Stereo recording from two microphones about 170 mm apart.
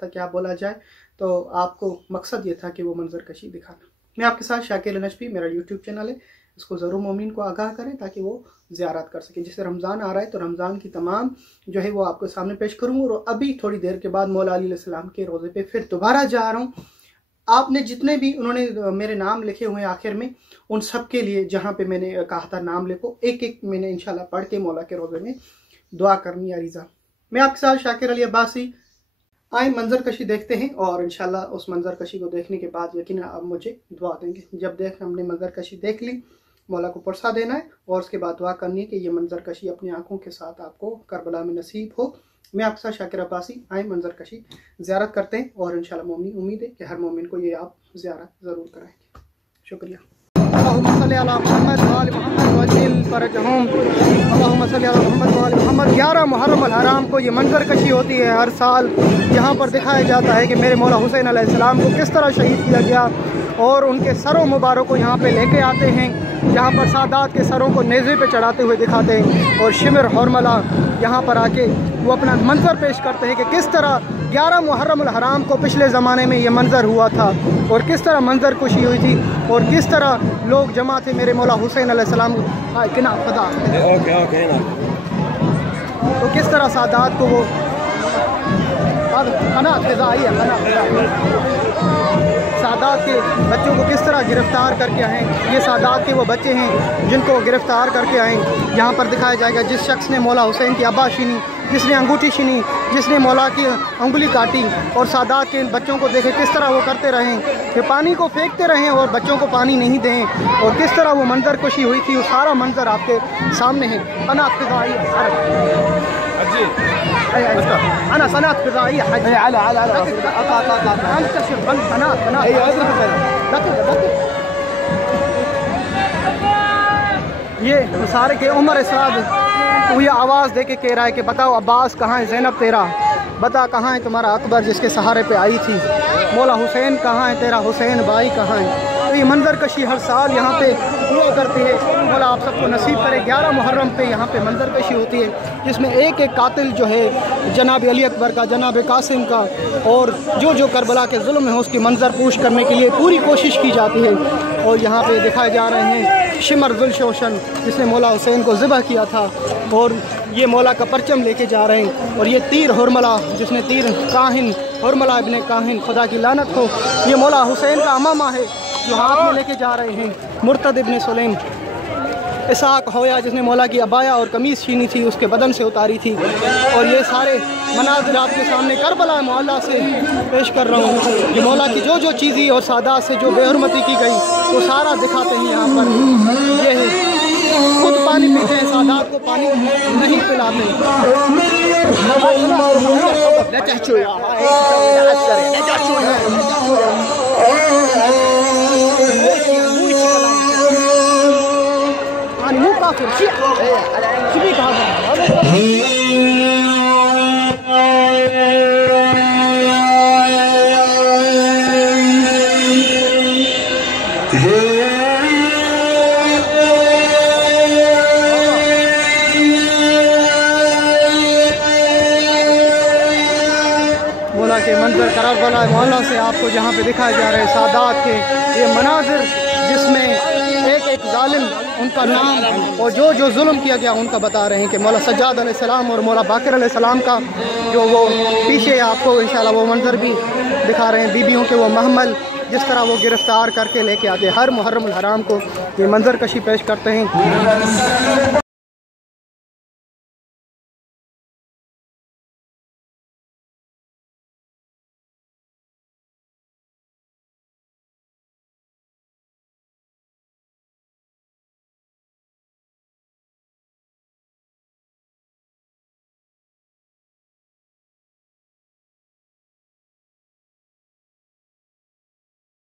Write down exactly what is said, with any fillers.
था क्या बोला जाए, तो आपको मकसद ये था कि वो मंजर कशी दिखाना। मैं आपके साथ शाकिर नजफी, मेरा यूट्यूब चैनल है, इसको ज़रूर मोमिन को आगाह करें ताकि वो ज़ियारत कर सके। जैसे रमज़ान आ रहा है तो रमज़ान की तमाम जो है वो आपके सामने पेश करूँ। और अभी थोड़ी देर के बाद मौला अली अलैहिस्सलाम के रोज़े पे फिर दोबारा जा रहा हूँ। आपने जितने भी उन्होंने मेरे नाम लिखे हुए हैं आखिर में, उन सब के लिए जहाँ पे मैंने कहा था नाम लिखो, एक एक मैंने इंशाल्लाह पढ़ के मौला के रोज़े में दुआ करनी अरीज़ा। मैं आपके साथ शाकिर अली अब्बासी, आए मंजर कशी देखते हैं और इंशाल्लाह उस मंजर कशी को देखने के बाद यकीनन आप मुझे दुआ देंगे। जब देख हमने मंजर कशी देख ली, मौला को परसा देना है और उसके बाद दुआ करनी है कि ये मंजर कशी अपनी आंखों के साथ आपको करबला में नसीब हो। मैं आपके साथ शाकिर अब्बासी, आए मंजर कशी ज़ियारत करते हैं और इंशाल्लाह मोमिन उम्मीद है कि हर मोमिन को ये आप ज़ियारत ज़रूर कराएंगे। शुक्रिया। अल्लाहुम्मा सल्ली अला मुहम्मद व आलि मुहम्मद वजिल फरजहुम। अल्लाहुम्मा सल्ली अला मुहम्मद व आलि मुहम्मद। ग्यारह मुहर्रम अल हराम को ये मंजर कशी होती है हर साल, जहाँ पर दिखाया जाता है कि मेरे मौला हुसैन अलैहिस्सलाम को किस तरह शहीद किया गया और उनके सरों मुबारक को यहाँ पे लेके आते हैं, जहाँ पर सादात के सरों को नेज़े पे चढ़ाते हुए दिखाते हैं और शिमर हरमला यहाँ पर आके वो अपना मंजर पेश करते हैं कि किस तरह ग्यारह मुहर्रम अल हराम को पिछले ज़माने में ये मंजर हुआ था और किस तरह मंजर कुशी हुई थी और किस तरह लोग जमा थे मेरे मौला हुसैन अलैहिस्सलाम किना पता ओके ओके ना तो किस तरह सादात को वो खाना फ़िज़ाई है खाना सादात के बच्चों को किस तरह गिरफ़्तार करके आए। ये सादात के वो बच्चे हैं जिनको गिरफ़्तार करके आए। यहाँ पर दिखाया जाएगा जिस शख्स ने मौला हुसैन की अब्बा छीनी, जिसने अंगूठी छीनी, जिसने मौला की उंगली काटी और सादात के बच्चों को देखे किस तरह वो करते रहें कि पानी को फेंकते रहें और बच्चों को पानी नहीं दें और किस तरह वो मंजर कुशी हुई थी। वो सारा मंजर आपके सामने है। अनात फ़िज़ाई أنا صنعت فضائية حج على على على أطلع أطلع أطلع أنت شغل قناة قناة أيوة أدرك دقيقة ये सारे के उमर इसराद वो ये आवाज़ दे के कह रहा है कि बताओ अब्बास कहाँ है, ज़ैनब तेरा बता कहाँ है तुम्हारा अकबर जिसके सहारे पे आई थी, मौला हुसैन कहाँ है तेरा हुसैन भाई कहाँ है। तो ये मंजर कशी हर साल यहाँ पे हुआ करती है। मौला आप सबको नसीब करे। ग्यारह मुहर्रम पे यहाँ पे मंजर कशी होती है जिसमें एक एक कातिल जो है जनाब अली अकबर का, जनाब कासिम का और जो जो करबला के जुल्म है उसकी मंजर पूश करने के लिए पूरी कोशिश की जाती है। और यहाँ पे दिखाए जा रहे हैं शिमर जुल्शोशन जिसने मौला हुसैन को ज़िबह किया था और ये मौला का परचम लेके जा रहे हैं। और ये तीर हुरमला जिसने तीर काहिन हुरमला इब्ने काहिन, खुदा की लानत हो, ये मौला हुसैन का अमामा है जो हाथ में लेके जा रहे हैं। मुर्तद इब्ने सुलैम इसाक होया जिसने मौला की अबाया और कमीज़ छीनी थी उसके बदन से उतारी थी। और ये सारे मनाज़िर आपके सामने करबला मोहल्ला से पेश कर रहा हूँ। ये मौला की जो जो चीज़ें और सादात से जो बेहुरमती की गई वो सारा दिखाते हैं यहाँ पर। ये है खुद पानी पीते हैं, सादात को पानी नहीं पिलाते। مو كافر شيء شو بيك هذا मौला के मंजर करबला मोहल्ला से आपको जहाँ पे दिखाए जा रहे हैं सादात के ये मनाजिर जिसमें एक एक जालिम उनका नाम और जो जो जुल्म किया गया उनका बता रहे हैं कि मौला सज्जाद अलैहिस्सलाम और मौला बाकर अलैहिस्सलाम का जो वो पीछे आपको इंशाल्लाह वो मंजर भी दिखा रहे हैं। बीबियों के वो महमल जिस तरह वो गिरफ़्तार करके लेके आते हर मुहर्रम अल हराम को ये मंजर कशी पेश करते हैं।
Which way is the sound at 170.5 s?
35° left (ahead or behind).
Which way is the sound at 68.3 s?
10° left (ahead or behind).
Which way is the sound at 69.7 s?
15° left (ahead or behind).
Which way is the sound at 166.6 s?
5° left (ahead or behind).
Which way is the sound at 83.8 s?
65° left (ahead or behind).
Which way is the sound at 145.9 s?
30° left (ahead or behind).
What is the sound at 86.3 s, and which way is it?
Speech, 10° left (ahead or behind).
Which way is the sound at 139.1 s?
15° left (ahead or behind).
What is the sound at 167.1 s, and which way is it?
Speech, 25° left (ahead or behind).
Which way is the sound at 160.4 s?
35° left (ahead or behind).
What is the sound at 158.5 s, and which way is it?
Speech, 25° left (ahead or behind).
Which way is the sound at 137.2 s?
15° left (ahead or behind).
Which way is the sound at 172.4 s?
35° left (ahead or behind).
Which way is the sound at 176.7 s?
35° left (ahead or behind).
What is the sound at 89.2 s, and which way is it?
Speech, 20° left (ahead or behind).